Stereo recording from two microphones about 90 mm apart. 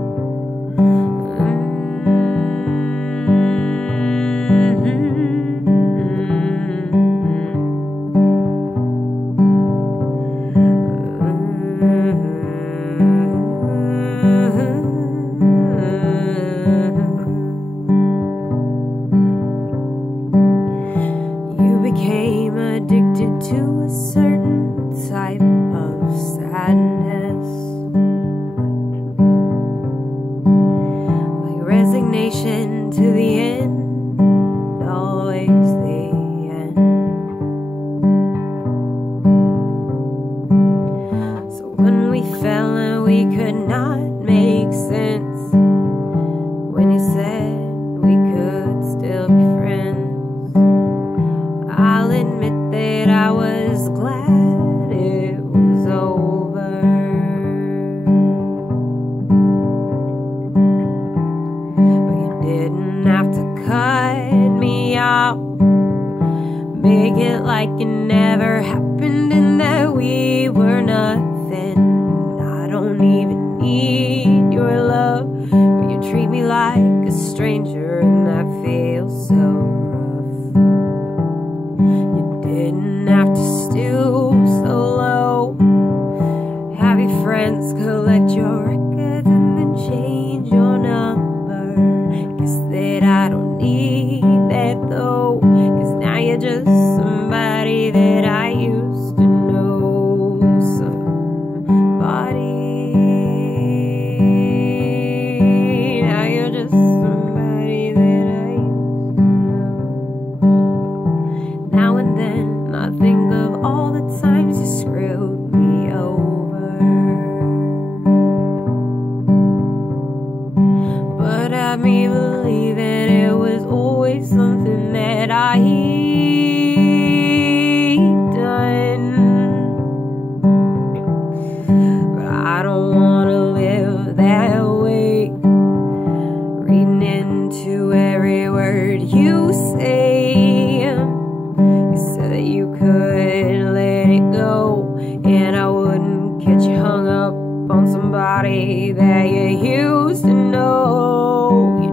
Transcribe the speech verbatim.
Became addicted to a certain type of sadness, like resignation to the end, always the end. So when we fell and we could not make sense, when you said we could still be friends, I'll admit that I was glad it was over. But you didn't have to cut me off, make it like it never happened and that we were nothing. I don't even need your love, but you treat me like a stranger and that feels so rough. Didn't have to stoop so low, have your friends collect your records and then change your number. Guess that I don't need that though, cause now you're just somebody that I used to know. Somebody, now you're just somebody that I used to know. Now and then I think of all the times you screwed me over, but have me believing it was always something that I done. But I don't wanna live that way, reading into every word you say. You could let it go, and I wouldn't get you hung up on somebody that you used to know.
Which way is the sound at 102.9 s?
10° left (ahead or behind).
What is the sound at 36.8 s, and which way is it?
Guitar, 25° right (ahead or behind).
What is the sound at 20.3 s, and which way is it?
Music, 30° right (ahead or behind).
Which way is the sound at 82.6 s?
10° left (ahead or behind).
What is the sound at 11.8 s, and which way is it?
Music, 10° left (ahead or behind).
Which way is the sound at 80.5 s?
30° right (ahead or behind).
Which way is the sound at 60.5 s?
30° right (ahead or behind).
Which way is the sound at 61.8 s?
5° left (ahead or behind).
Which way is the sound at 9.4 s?
30° right (ahead or behind).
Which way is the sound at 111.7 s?
15° left (ahead or behind).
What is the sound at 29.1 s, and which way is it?
Music, 30° right (ahead or behind).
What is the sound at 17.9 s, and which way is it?
Music, 20° right (ahead or behind).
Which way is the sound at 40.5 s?
25° right (ahead or behind).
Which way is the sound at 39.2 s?
30° right (ahead or behind).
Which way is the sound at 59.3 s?
30° right (ahead or behind).